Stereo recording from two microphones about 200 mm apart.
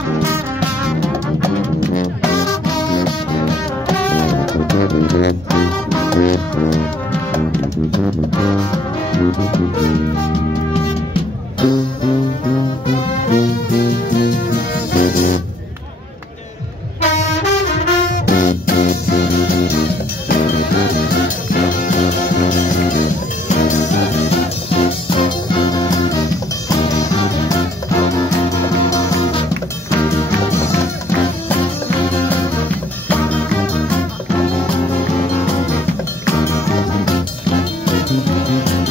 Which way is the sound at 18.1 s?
40° left (ahead or behind).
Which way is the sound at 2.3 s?
15° left (ahead or behind).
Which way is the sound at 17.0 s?
35° left (ahead or behind).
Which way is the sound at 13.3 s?
45° left (ahead or behind).